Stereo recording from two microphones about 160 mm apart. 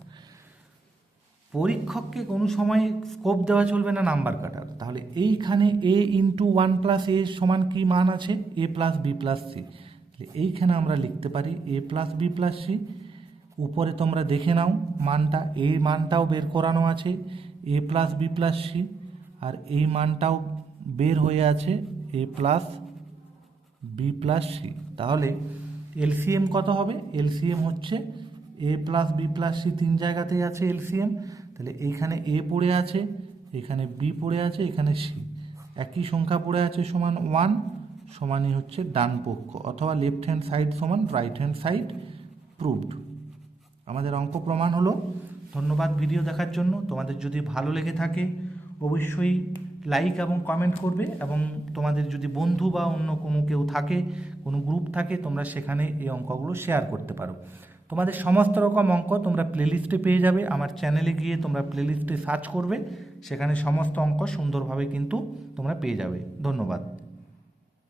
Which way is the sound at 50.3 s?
15° left (ahead or behind).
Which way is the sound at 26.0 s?
10° right (ahead or behind).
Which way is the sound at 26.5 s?
30° right (ahead or behind).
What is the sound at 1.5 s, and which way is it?
A man's voice, 5° right (ahead or behind).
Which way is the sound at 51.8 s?
Centre (ahead or behind).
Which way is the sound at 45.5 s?
Centre (ahead or behind).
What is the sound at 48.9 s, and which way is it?
A man's voice, 15° left (ahead or behind).